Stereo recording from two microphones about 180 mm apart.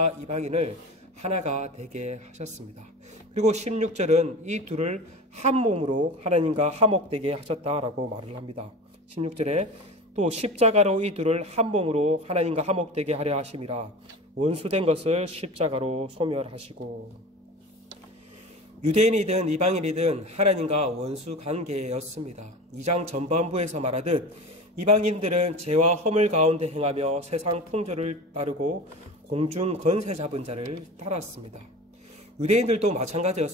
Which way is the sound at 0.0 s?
40° right (ahead or behind).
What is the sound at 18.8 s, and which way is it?
A man's voice, 40° right (ahead or behind).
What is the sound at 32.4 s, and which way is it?
A man's voice, 40° right (ahead or behind).